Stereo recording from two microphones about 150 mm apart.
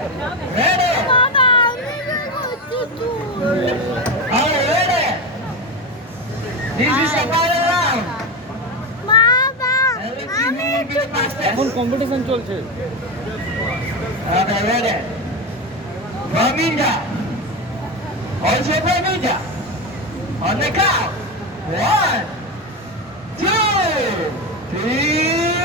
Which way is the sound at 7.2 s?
40° right (ahead or behind).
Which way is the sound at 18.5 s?
45° right (ahead or behind).